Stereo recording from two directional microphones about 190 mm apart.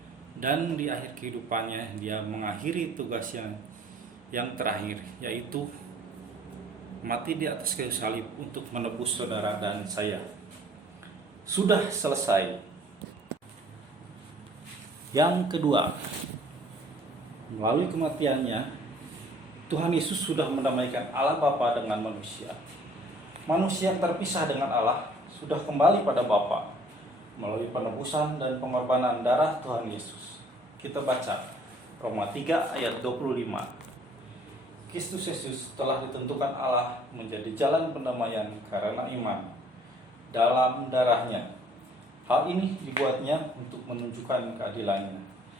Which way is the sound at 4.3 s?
45° right (ahead or behind).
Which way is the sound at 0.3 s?
45° right (ahead or behind).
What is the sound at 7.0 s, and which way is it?
Speech, 50° right (ahead or behind).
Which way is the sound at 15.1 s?
20° right (ahead or behind).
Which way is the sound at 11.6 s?
15° right (ahead or behind).